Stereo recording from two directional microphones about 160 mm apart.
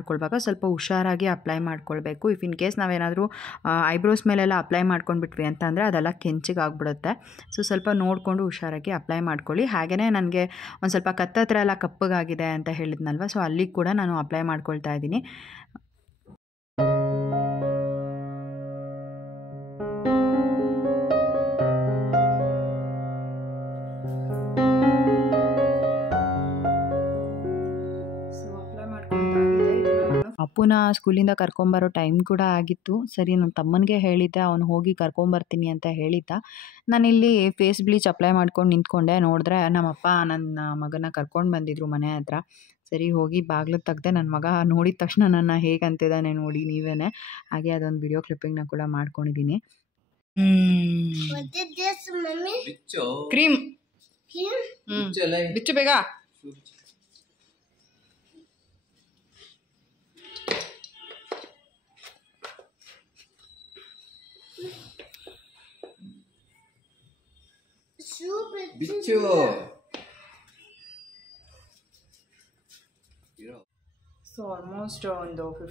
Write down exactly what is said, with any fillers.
ಮಾಡ್ಕೊಳ್ವಾಗ ಸ್ವಲ್ಪ ಹುಷಾರಾಗಿ ಅಪ್ಲೈ ಮಾಡ್ಕೊಳ್ಬೇಕು. ಇಫ್ ಇನ್ ಕೇಸ್ ನಾವೇನಾದರೂ ಐಬ್ರೋಸ್ ಮೇಲೆಲ್ಲ ಅಪ್ಲೈ ಮಾಡ್ಕೊಂಡ್ಬಿಟ್ವಿ ಅಂತ ಅಂದರೆ ಅದೆಲ್ಲ ಕೆಂಚಿಗೆ ಆಗಿಬಿಡುತ್ತೆ. ಸೊ ಸ್ವಲ್ಪ ನೋಡಿಕೊಂಡು ಹುಷಾರಾಗಿ ಅಪ್ಲೈ ಮಾಡ್ಕೊಳ್ಳಿ. ಹಾಗೆಯೇ ನನಗೆ ಒಂದು ಸ್ವಲ್ಪ ಕತ್ತತ್ರ ಎಲ್ಲ ಕಪ್ಪಗಾಗಿದೆ ಅಂತ ಹೇಳಿದ್ನಲ್ವ, ಸೊ ಅಲ್ಲಿಗೆ ಕೂಡ ನಾನು ಅಪ್ಲೈ ಮಾಡ್ಕೊಳ್ತಾ ಇದ್ದೀನಿ. ಅಪ್ಪುನ ಸ್ಕೂಲಿಂದ ಕರ್ಕೊಂಬರೋ ಟೈಮ್ ಕೂಡ ಆಗಿತ್ತು. ಸರಿ ನನ್ನ ತಮ್ಮನಿಗೆ ಹೇಳಿದ್ದೆ, ಅವನು ಹೋಗಿ ಕರ್ಕೊಂಬರ್ತೀನಿ ಅಂತ ಹೇಳಿದ್ದ. ನಾನಿಲ್ಲಿ ಫೇಸ್ ಬ್ಲೀಚ್ ಅಪ್ಲೈ ಮಾಡ್ಕೊಂಡು ನಿಂತ್ಕೊಂಡೆ. ನೋಡಿದ್ರೆ ನಮ್ಮಪ್ಪ ನನ್ನ ಮಗನ ಕರ್ಕೊಂಡು ಬಂದಿದ್ರು ಮನೆ ಹತ್ರ. ಸರಿ ಹೋಗಿ ಬಾಗಿಲು ತೆಗ್ದೆ. ನನ್ನ ಮಗ ನೋಡಿದ ತಕ್ಷಣ ನನ್ನ ಹೇಗಂತಿದ್ದಾನೆ ನೋಡಿ ನೀವೇ. ಹಾಗೆ ಅದೊಂದು ವಿಡಿಯೋ ಕ್ಲಿಪ್ಪಿಂಗ್ನ ಕೂಡ ಮಾಡ್ಕೊಂಡಿದ್ದೀನಿ. ಕ್ರೀಮ್ ಬಿಚ್ಚು ಬೇಗ. ಬಿಚ್ಚು ಸೊ ಆಲ್ಮೋಸ್ಟ್ ಒಂದು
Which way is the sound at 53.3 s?
10° right (ahead or behind).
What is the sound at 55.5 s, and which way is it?
Speech, 10° right (ahead or behind).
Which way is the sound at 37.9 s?
80° left.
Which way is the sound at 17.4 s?
Centre (ahead or behind).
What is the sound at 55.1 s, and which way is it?
Speech, 25° right (ahead or behind).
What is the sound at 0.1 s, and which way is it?
Speech, centre (ahead or behind).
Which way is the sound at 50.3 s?
5° right (ahead or behind).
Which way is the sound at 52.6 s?
30° right (ahead or behind).